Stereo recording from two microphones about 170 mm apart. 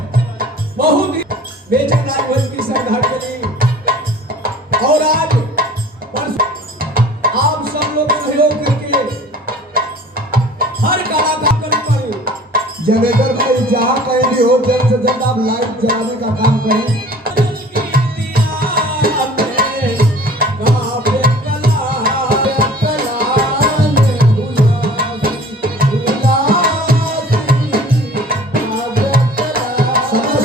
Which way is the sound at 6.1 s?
60° right (ahead or behind).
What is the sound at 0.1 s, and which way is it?
Music, 60° right (ahead or behind).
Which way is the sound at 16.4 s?
60° right (ahead or behind).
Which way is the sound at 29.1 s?
60° right (ahead or behind).